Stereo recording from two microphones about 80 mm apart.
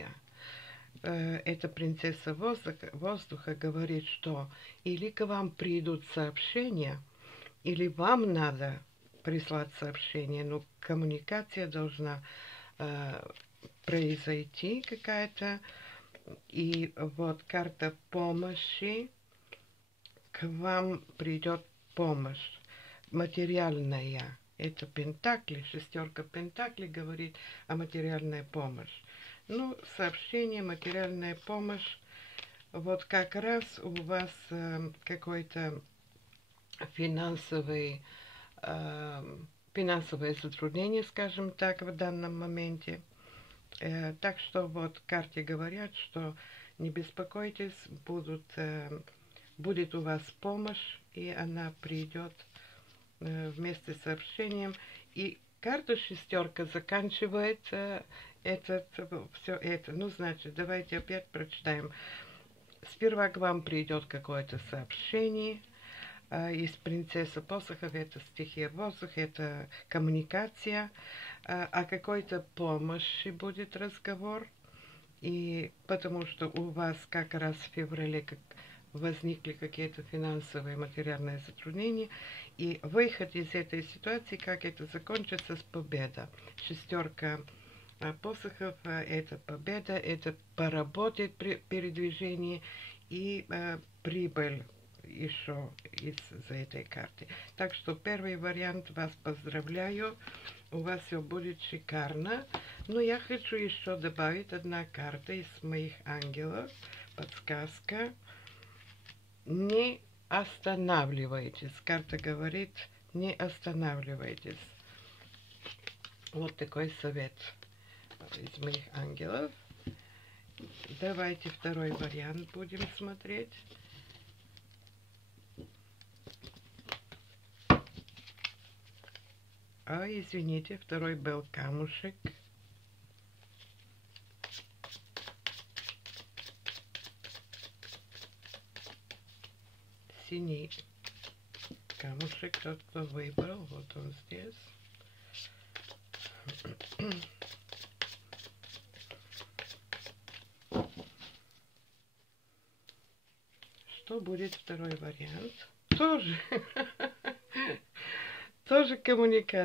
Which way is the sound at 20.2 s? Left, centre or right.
Left.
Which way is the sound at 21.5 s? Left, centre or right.
Left.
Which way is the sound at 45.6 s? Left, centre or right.
Left.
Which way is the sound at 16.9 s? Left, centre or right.
Left.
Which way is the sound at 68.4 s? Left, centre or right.
Left.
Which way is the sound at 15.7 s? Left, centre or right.
Left.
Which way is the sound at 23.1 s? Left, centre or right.
Left.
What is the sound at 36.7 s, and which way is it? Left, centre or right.
Speech, left.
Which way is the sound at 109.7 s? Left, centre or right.
Left.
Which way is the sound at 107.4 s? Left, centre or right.
Left.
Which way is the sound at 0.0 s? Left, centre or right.
Left.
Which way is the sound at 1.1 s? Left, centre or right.
Left.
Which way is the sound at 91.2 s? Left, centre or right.
Left.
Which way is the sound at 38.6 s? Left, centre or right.
Left.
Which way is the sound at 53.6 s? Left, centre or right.
Left.